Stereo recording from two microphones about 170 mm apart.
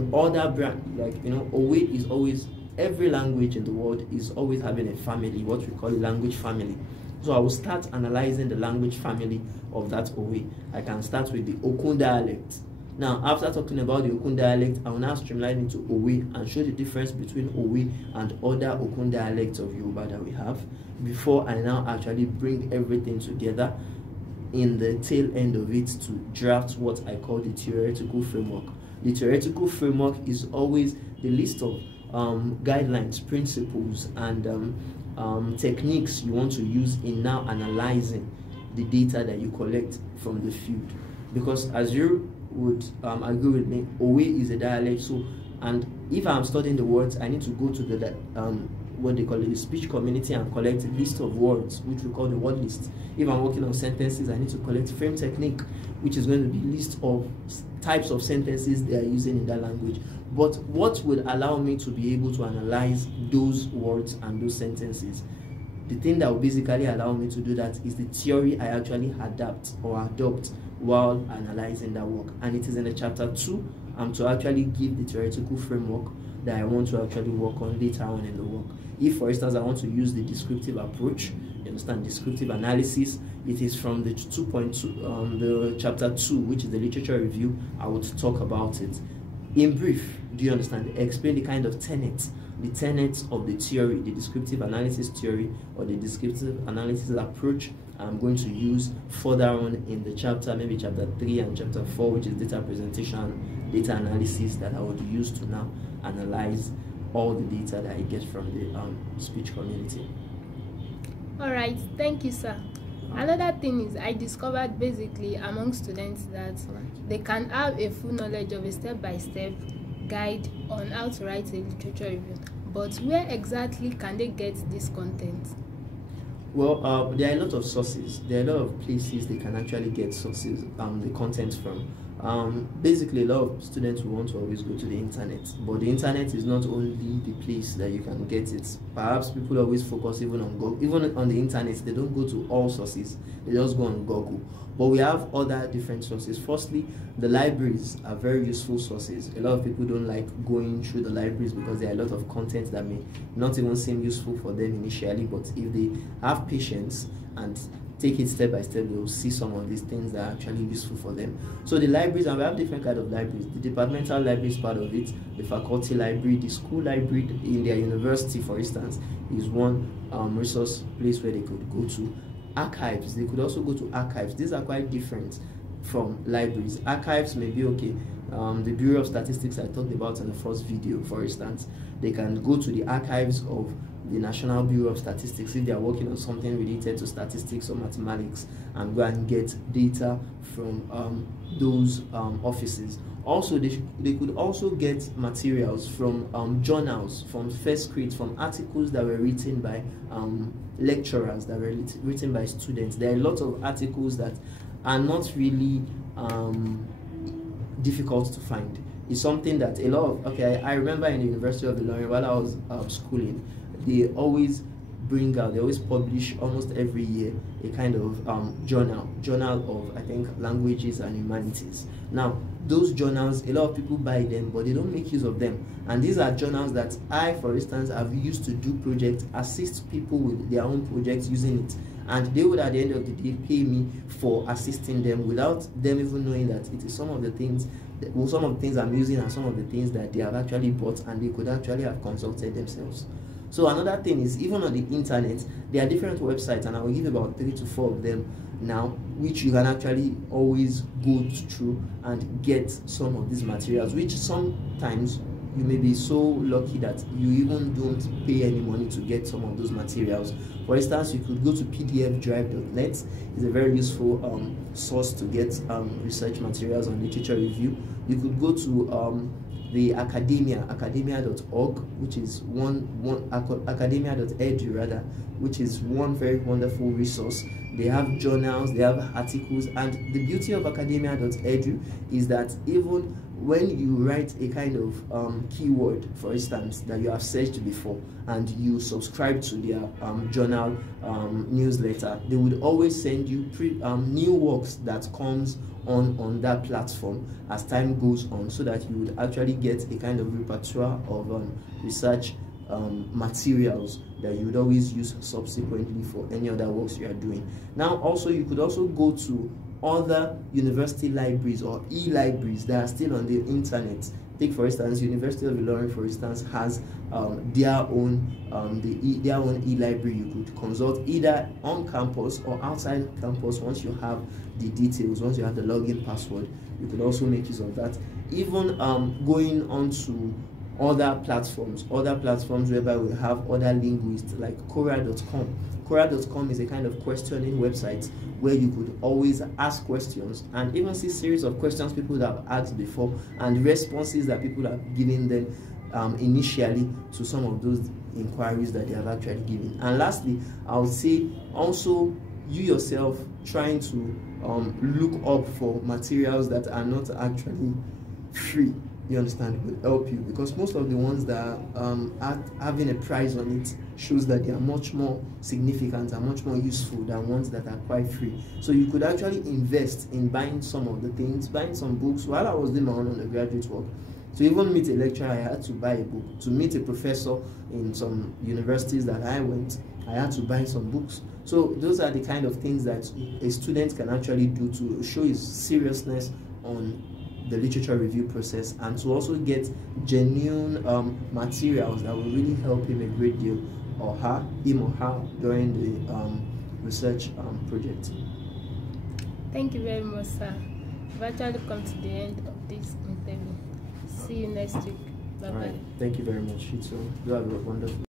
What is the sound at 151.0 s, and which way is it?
A man's voice, 10° right (ahead or behind).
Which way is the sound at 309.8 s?
15° right (ahead or behind).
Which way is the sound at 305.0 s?
15° right (ahead or behind).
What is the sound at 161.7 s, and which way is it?
Speech, 10° right (ahead or behind).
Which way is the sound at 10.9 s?
5° right (ahead or behind).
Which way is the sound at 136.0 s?
10° right (ahead or behind).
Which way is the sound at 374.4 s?
15° right (ahead or behind).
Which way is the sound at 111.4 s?
Centre (ahead or behind).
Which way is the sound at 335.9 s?
15° right (ahead or behind).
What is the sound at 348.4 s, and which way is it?
A man's voice, 15° right (ahead or behind).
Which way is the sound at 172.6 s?
10° right (ahead or behind).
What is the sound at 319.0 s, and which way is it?
Speech, 15° right (ahead or behind).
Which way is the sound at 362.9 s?
15° right (ahead or behind).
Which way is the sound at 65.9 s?
10° right (ahead or behind).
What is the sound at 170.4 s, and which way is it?
Speech, 10° right (ahead or behind).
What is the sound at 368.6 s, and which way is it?
Speech, 15° right (ahead or behind).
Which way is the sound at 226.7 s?
15° right (ahead or behind).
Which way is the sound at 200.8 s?
10° right (ahead or behind).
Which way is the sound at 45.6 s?
10° right (ahead or behind).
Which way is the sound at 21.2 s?
5° right (ahead or behind).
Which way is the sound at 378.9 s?
15° right (ahead or behind).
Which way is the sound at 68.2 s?
10° right (ahead or behind).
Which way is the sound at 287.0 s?
15° right (ahead or behind).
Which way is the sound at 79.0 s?
10° right (ahead or behind).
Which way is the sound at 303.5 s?
15° right (ahead or behind).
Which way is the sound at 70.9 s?
10° right (ahead or behind).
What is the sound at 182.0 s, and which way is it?
Speech, 10° right (ahead or behind).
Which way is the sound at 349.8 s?
10° right (ahead or behind).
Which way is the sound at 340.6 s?
10° right (ahead or behind).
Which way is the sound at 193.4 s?
10° right (ahead or behind).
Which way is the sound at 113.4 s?
Centre (ahead or behind).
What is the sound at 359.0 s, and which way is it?
A man's voice, 15° right (ahead or behind).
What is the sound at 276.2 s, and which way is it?
A man's voice, 15° right (ahead or behind).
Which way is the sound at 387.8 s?
15° right (ahead or behind).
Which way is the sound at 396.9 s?
20° right (ahead or behind).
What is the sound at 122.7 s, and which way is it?
A woman's voice, centre (ahead or behind).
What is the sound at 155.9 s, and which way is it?
A man's voice, 10° right (ahead or behind).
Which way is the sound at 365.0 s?
15° right (ahead or behind).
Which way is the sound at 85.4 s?
10° right (ahead or behind).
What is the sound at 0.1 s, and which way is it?
A man's voice, 5° right (ahead or behind).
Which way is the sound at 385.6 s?
15° right (ahead or behind).